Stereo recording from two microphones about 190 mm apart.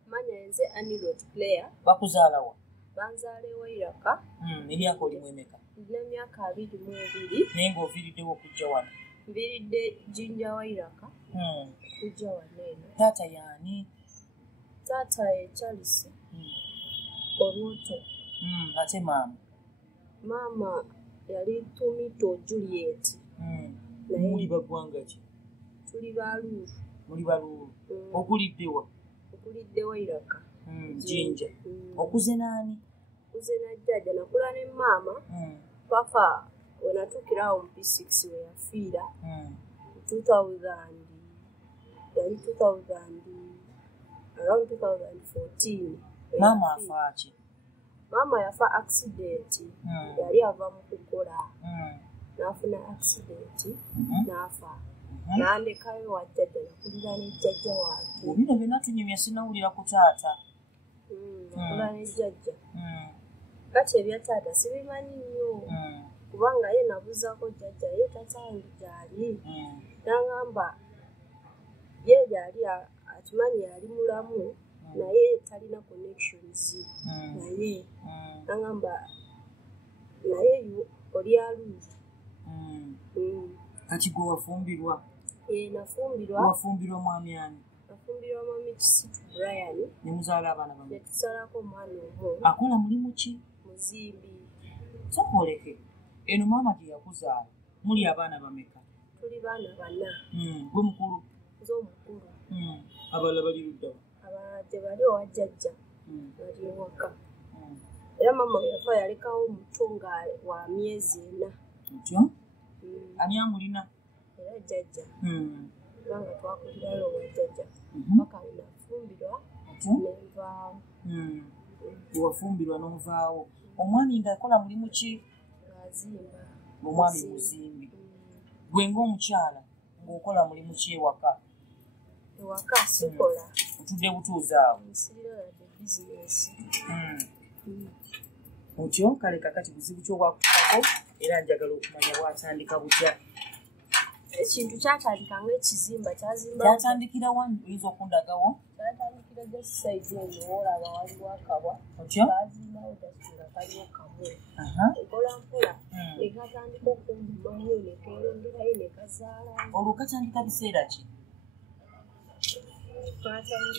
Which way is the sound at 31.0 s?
35° left (ahead or behind).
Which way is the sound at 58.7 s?
40° left (ahead or behind).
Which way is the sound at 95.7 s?
40° left (ahead or behind).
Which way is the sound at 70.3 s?
5° right (ahead or behind).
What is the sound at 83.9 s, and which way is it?
Speech, 40° left (ahead or behind).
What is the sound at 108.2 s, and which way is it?
Speech, 5° right (ahead or behind).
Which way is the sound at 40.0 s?
10° right (ahead or behind).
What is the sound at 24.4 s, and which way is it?
Speech, 35° left (ahead or behind).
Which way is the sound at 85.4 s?
10° right (ahead or behind).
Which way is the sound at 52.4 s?
10° right (ahead or behind).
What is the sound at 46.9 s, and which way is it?
Speech, 40° left (ahead or behind).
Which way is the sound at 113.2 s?
35° left (ahead or behind).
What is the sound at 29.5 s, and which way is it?
A woman's voice, 10° right (ahead or behind).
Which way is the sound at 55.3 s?
10° right (ahead or behind).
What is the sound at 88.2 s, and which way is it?
Speech, 10° right (ahead or behind).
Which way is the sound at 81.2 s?
10° right (ahead or behind).